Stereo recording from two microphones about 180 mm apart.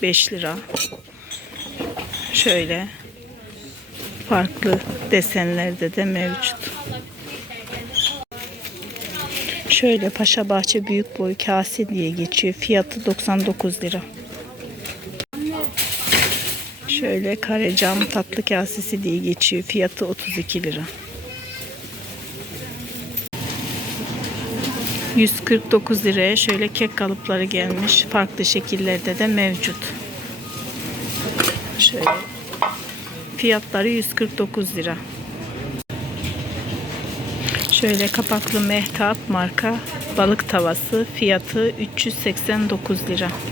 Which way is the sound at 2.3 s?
10° right (ahead or behind).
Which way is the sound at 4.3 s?
5° right (ahead or behind).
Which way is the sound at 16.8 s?
10° right (ahead or behind).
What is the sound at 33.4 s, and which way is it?
Speech, 10° right (ahead or behind).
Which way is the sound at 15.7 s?
60° right (ahead or behind).